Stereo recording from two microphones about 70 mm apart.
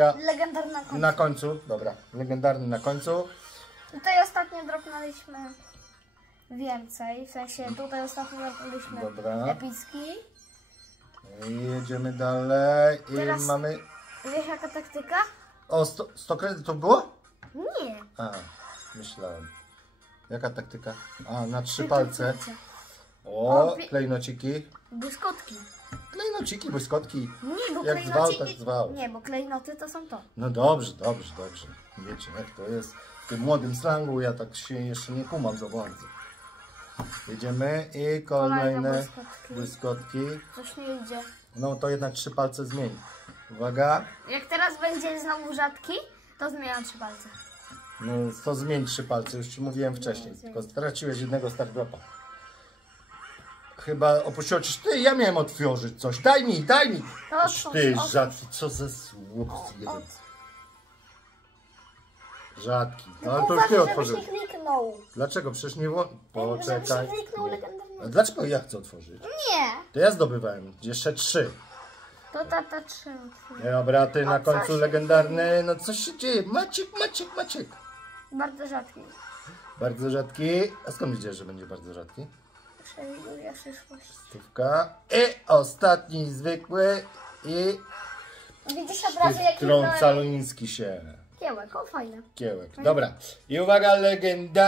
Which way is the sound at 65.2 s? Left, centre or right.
Centre.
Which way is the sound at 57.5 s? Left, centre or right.
Left.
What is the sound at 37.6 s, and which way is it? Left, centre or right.
Speech, centre.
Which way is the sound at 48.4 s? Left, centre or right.
Centre.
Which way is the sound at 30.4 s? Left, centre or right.
Centre.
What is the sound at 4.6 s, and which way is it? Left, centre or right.
A woman's voice, centre.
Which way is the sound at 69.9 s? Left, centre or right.
Centre.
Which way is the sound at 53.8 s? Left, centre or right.
Centre.